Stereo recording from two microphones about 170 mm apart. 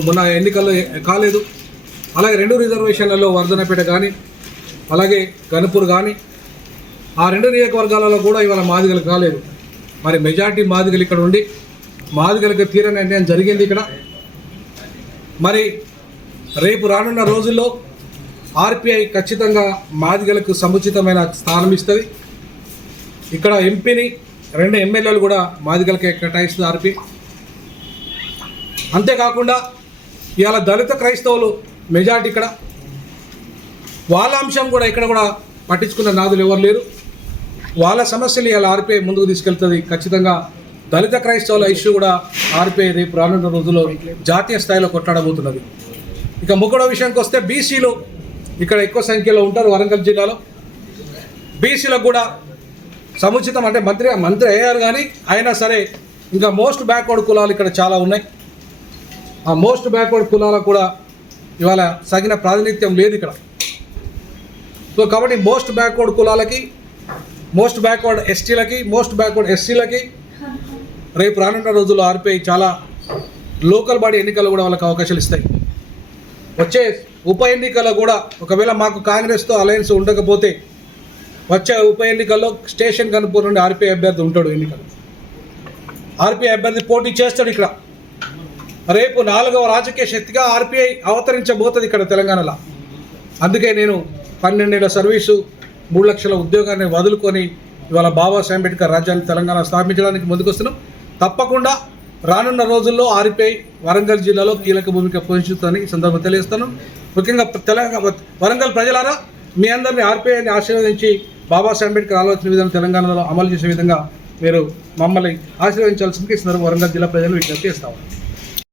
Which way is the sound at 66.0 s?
25° right (ahead or behind).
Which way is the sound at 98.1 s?
20° right (ahead or behind).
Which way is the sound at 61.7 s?
5° right (ahead or behind).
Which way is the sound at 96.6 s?
Centre (ahead or behind).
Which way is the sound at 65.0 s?
Centre (ahead or behind).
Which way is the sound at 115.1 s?
5° right (ahead or behind).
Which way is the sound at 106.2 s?
5° right (ahead or behind).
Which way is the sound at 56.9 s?
10° right (ahead or behind).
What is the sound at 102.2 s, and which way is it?
A man's voice, 20° right (ahead or behind).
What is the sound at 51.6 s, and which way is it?
A man's voice, 25° right (ahead or behind).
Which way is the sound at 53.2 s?
30° right (ahead or behind).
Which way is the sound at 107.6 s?
15° right (ahead or behind).